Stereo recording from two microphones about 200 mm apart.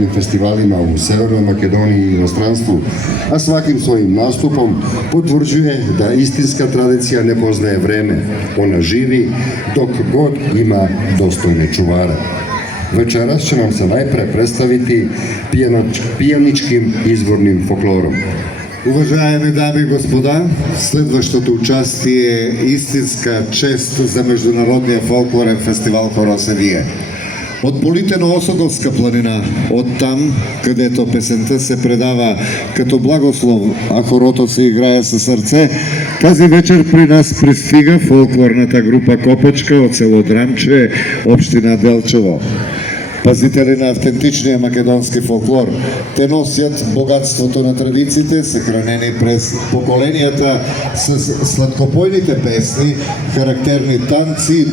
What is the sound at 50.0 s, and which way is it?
Speech, 30° left (ahead or behind).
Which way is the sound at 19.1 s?
40° left (ahead or behind).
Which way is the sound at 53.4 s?
35° right (ahead or behind).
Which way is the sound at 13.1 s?
25° left (ahead or behind).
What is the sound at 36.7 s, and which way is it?
A man's voice, 45° left (ahead or behind).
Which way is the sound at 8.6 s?
40° left (ahead or behind).